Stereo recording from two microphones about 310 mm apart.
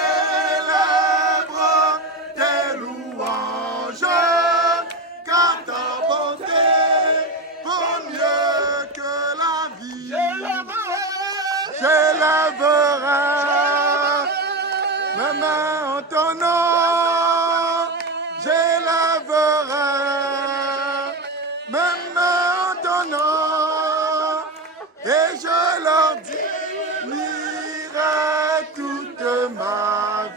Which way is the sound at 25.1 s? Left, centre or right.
Centre.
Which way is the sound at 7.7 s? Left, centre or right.
Centre.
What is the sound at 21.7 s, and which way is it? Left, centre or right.
Music, centre.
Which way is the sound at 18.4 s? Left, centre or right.
Centre.